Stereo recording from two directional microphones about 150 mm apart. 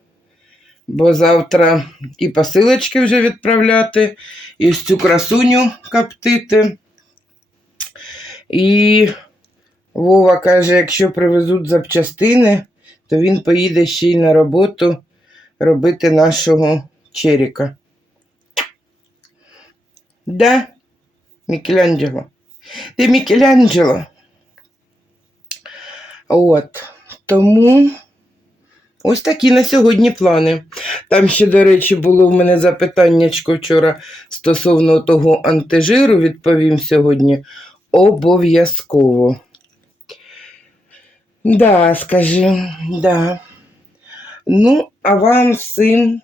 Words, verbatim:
Бо завтра і посилочки вже відправляти, і цю красуню коптити. І Вова каже, якщо привезуть запчастини, то він поїде ще й на роботу робити нашого черіка. Да, Мікеланджело. Ти Мікеланджело. От. Тому ось такі на сьогодні плани. Там ще, до речі, було в мене запитаннячко вчора стосовно того антижиру, відповім сьогодні обов'язково. Да, скажи, да. Ну, а вам всім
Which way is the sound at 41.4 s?
10° left (ahead or behind).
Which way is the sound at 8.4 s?
30° left (ahead or behind).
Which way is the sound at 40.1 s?
Centre (ahead or behind).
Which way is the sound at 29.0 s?
5° right (ahead or behind).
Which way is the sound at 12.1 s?
10° right (ahead or behind).